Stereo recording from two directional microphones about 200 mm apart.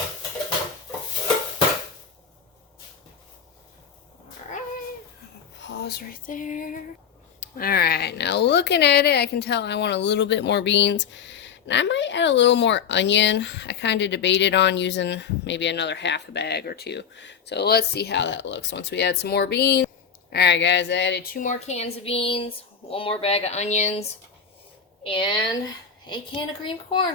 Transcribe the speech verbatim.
Alright, pause right there. Alright, now looking at it, I can tell I want a little bit more beans. And I might add a little more onion. I kind of debated on using maybe another half a bag or two. So let's see how that looks once we add some more beans. Alright guys, I added two more cans of beans, one more bag of onions, and a can of creamed corn.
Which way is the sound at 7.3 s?
45° left (ahead or behind).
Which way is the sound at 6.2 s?
40° left (ahead or behind).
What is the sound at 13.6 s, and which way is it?
A woman's voice, 60° left (ahead or behind).